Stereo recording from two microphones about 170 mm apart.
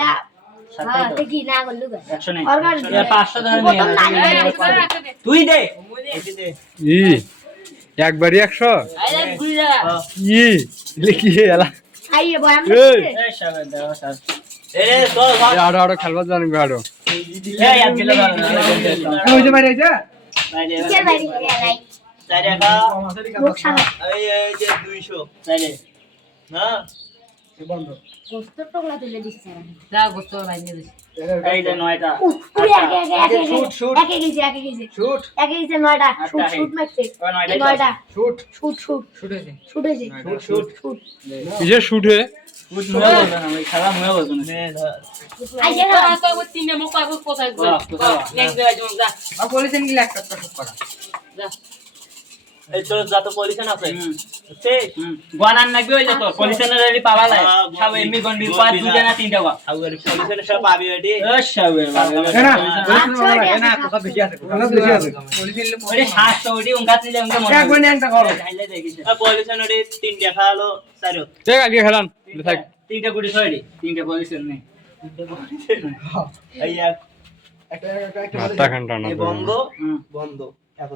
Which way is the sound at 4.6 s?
55° right (ahead or behind).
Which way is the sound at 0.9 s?
15° right (ahead or behind).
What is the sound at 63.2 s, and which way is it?
Speech, 15° left (ahead or behind).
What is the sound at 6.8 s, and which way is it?
A man's voice, 5° right (ahead or behind).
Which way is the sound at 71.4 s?
Centre (ahead or behind).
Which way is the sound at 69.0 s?
25° right (ahead or behind).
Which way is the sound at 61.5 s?
15° left (ahead or behind).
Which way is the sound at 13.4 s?
25° left (ahead or behind).